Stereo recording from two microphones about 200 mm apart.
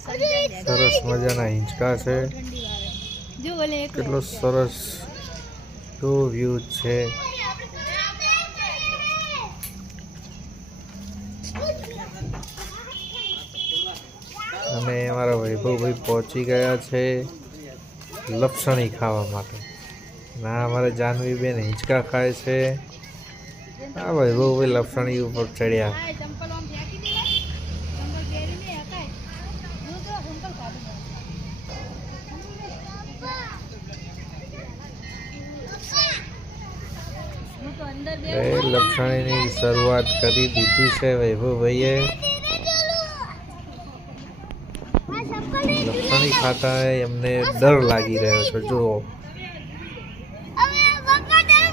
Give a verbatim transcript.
સરસ મજાના હિંચકા છે, કેટલો સરસ જો વ્યૂ છે. અને અમારા વૈભવભાઈ પહોંચી ગયા છે લપસણી ખાવા માટે. ના અમારે જાનવીબેન હિંચકા ખાય છે. આ વૈભવભાઈ લપસણી ઉપર ચડ્યા. એ લપસણીની શરૂઆત કરી દીધી છે વૈભવભાઈએ. લપસણી ખાતા એમને ડર લાગી રહ્યો છે. જુઓ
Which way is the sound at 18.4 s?
Centre (ahead or behind).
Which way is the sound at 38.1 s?
5° right (ahead or behind).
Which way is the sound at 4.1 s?
Centre (ahead or behind).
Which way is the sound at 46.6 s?
Centre (ahead or behind).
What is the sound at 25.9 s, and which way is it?
Speech, 20° left (ahead or behind).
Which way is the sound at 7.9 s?
60° left (ahead or behind).